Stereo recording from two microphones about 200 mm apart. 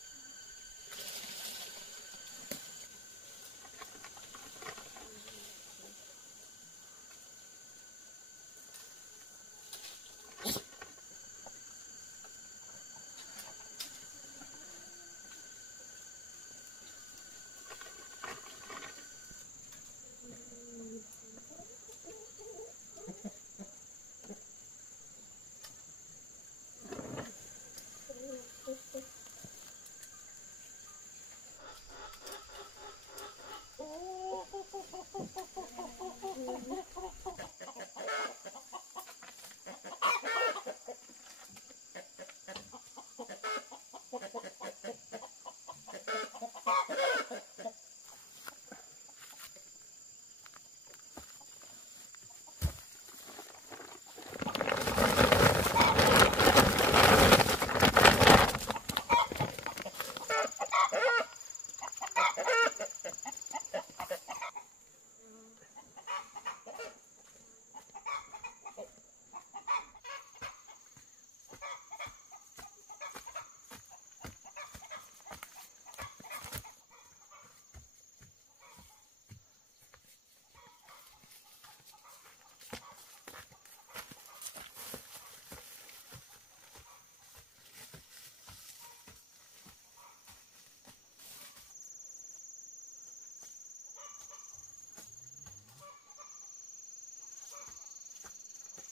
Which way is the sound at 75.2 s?
5° right (ahead or behind).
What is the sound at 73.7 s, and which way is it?
Cricket, 5° left (ahead or behind).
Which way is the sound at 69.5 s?
50° left (ahead or behind).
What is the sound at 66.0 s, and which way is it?
Chicken, 50° left (ahead or behind).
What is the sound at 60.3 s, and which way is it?
Chicken, 5° left (ahead or behind).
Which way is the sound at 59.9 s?
20° left (ahead or behind).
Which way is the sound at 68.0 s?
50° left (ahead or behind).